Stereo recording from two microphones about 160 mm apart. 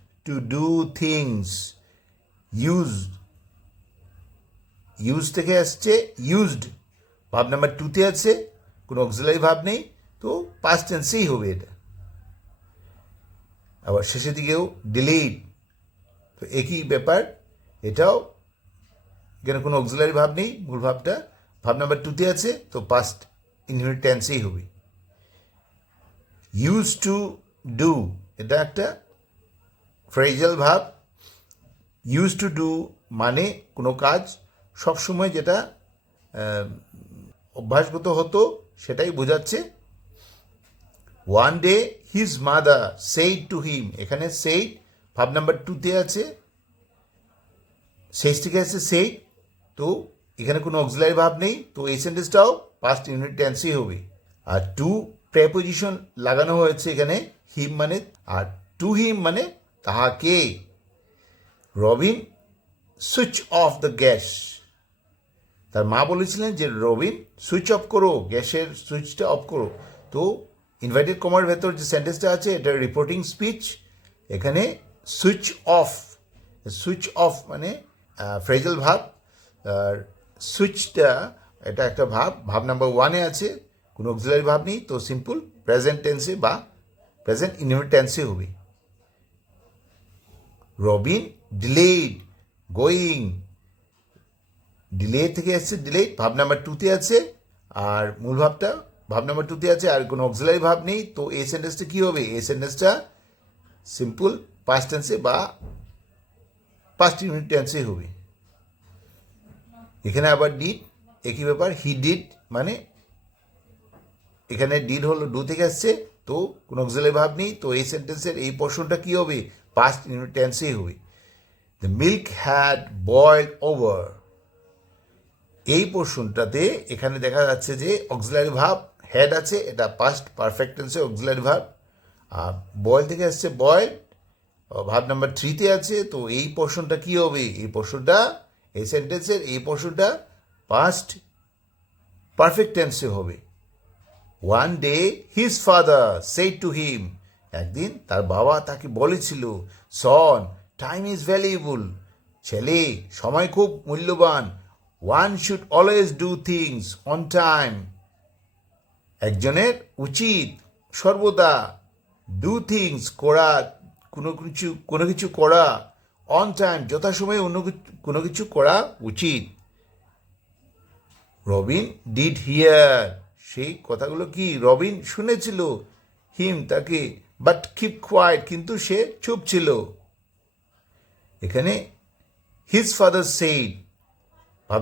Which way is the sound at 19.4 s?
20° right (ahead or behind).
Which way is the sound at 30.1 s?
20° right (ahead or behind).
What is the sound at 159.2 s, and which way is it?
Speech, 20° right (ahead or behind).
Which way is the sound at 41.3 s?
20° right (ahead or behind).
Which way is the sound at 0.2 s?
20° right (ahead or behind).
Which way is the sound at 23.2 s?
20° right (ahead or behind).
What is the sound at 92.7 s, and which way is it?
Speech, 20° right (ahead or behind).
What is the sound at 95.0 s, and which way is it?
Speech, 20° right (ahead or behind).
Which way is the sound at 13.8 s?
20° right (ahead or behind).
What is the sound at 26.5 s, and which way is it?
Speech, 20° right (ahead or behind).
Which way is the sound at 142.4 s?
15° right (ahead or behind).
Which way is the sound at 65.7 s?
20° right (ahead or behind).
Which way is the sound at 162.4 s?
20° right (ahead or behind).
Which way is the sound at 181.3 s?
20° right (ahead or behind).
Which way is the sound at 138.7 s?
25° right (ahead or behind).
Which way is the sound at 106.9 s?
20° right (ahead or behind).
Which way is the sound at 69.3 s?
20° right (ahead or behind).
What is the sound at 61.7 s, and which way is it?
Speech, 20° right (ahead or behind).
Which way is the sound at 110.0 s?
20° right (ahead or behind).